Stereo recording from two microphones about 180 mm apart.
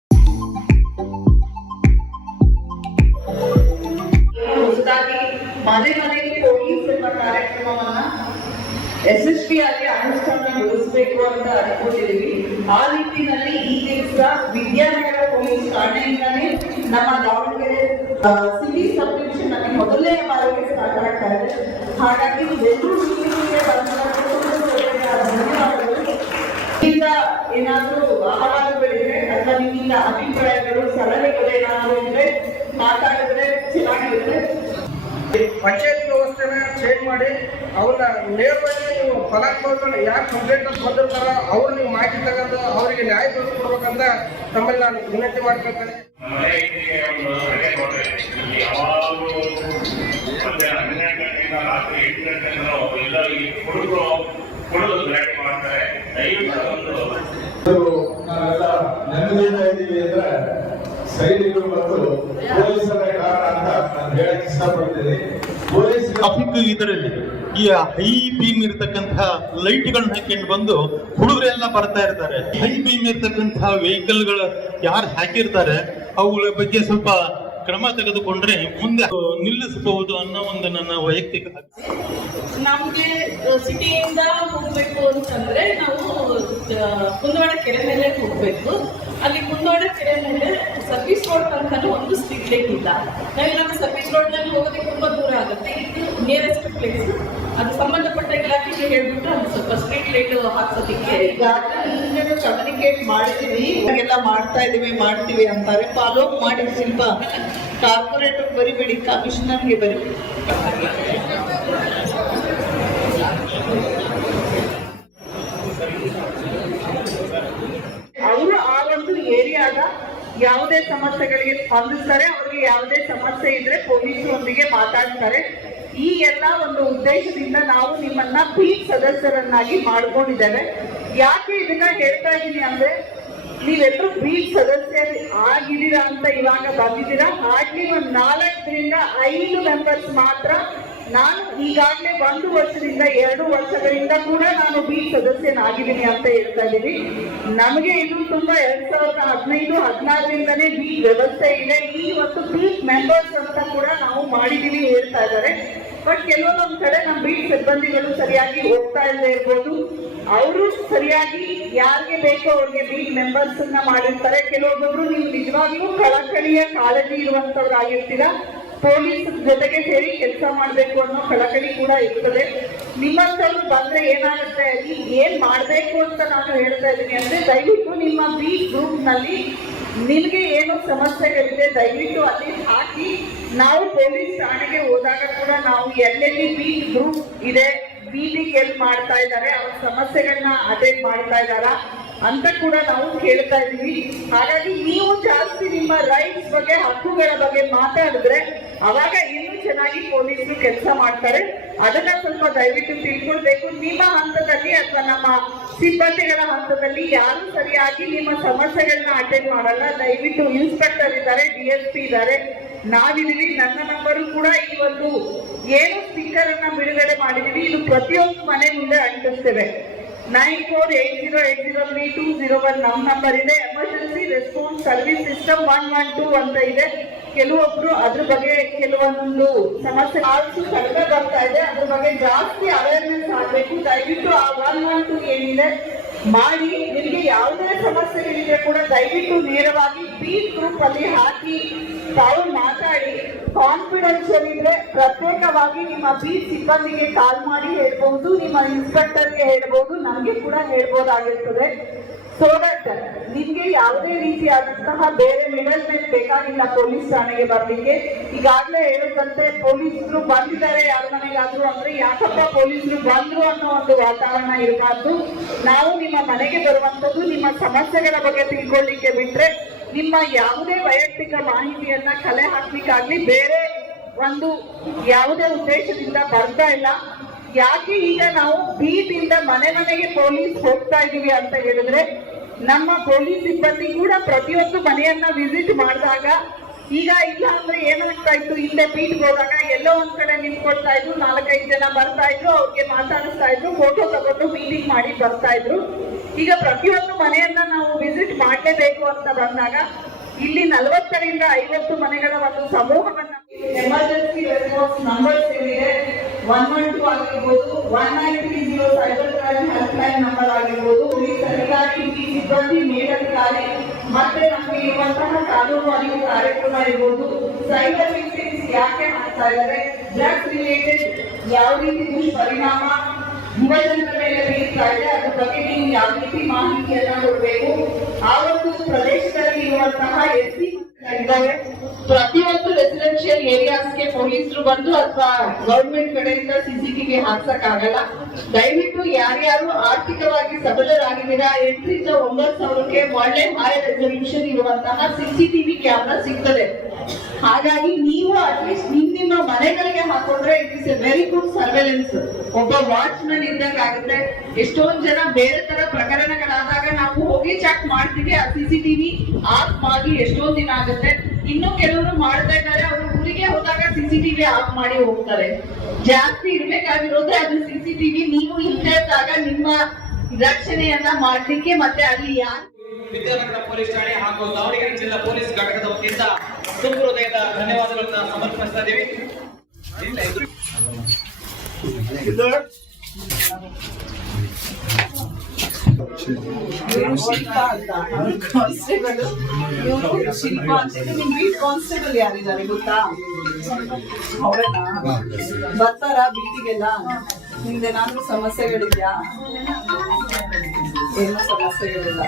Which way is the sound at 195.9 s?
40° right (ahead or behind).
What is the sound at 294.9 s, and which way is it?
A woman's voice, 50° right (ahead or behind).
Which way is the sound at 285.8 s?
50° right (ahead or behind).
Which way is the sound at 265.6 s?
45° right (ahead or behind).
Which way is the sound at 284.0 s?
50° right (ahead or behind).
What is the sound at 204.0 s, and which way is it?
A woman's voice, 40° right (ahead or behind).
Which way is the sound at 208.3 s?
45° right (ahead or behind).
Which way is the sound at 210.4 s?
45° right (ahead or behind).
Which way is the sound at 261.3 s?
45° right (ahead or behind).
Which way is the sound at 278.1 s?
45° right (ahead or behind).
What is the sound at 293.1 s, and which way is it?
A woman's voice, 50° right (ahead or behind).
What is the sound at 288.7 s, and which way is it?
A woman's voice, 45° right (ahead or behind).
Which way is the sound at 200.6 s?
45° right (ahead or behind).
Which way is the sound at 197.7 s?
45° right (ahead or behind).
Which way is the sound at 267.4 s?
45° right (ahead or behind).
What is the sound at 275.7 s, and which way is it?
A woman's voice, 45° right (ahead or behind).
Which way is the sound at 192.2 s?
40° right (ahead or behind).